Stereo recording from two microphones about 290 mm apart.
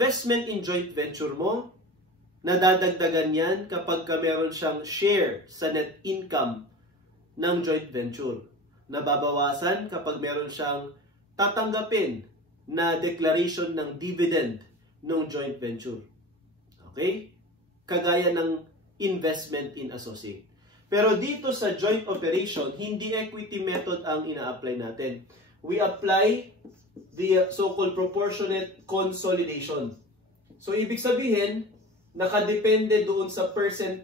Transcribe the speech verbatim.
investment in joint venture mo, nadadagdagan yan kapag ka meron siyang share sa net income ng joint venture. Nababawasan kapag meron siyang tatanggapin na declaration ng dividend ng joint venture. Okay? Kagaya ng investment in associate. Pero dito sa joint operation, hindi equity method ang ina-apply natin. We apply the so-called proportionate consolidation. So, ibig sabihin, nakadepende doon sa percent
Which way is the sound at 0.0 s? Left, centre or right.
Centre.